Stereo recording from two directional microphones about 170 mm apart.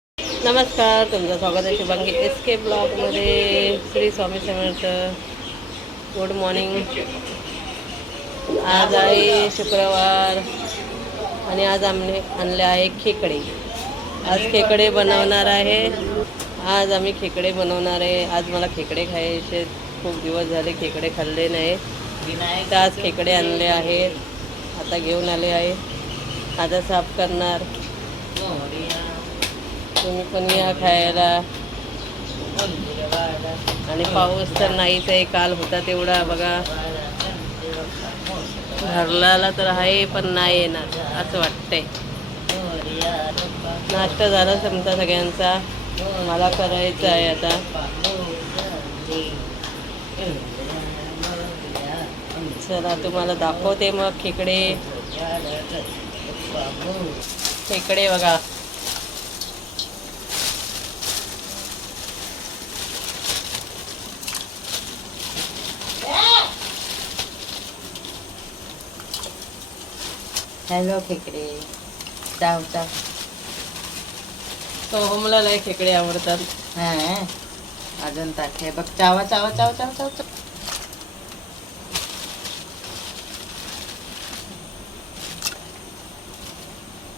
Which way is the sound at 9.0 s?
20° right (ahead or behind).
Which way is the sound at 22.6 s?
Centre (ahead or behind).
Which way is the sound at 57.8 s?
10° left (ahead or behind).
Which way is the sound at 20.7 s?
10° right (ahead or behind).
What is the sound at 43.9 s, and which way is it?
Speech, 5° right (ahead or behind).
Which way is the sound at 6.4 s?
15° right (ahead or behind).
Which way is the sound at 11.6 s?
15° right (ahead or behind).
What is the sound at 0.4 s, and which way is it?
Speech, 15° right (ahead or behind).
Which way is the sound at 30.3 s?
20° right (ahead or behind).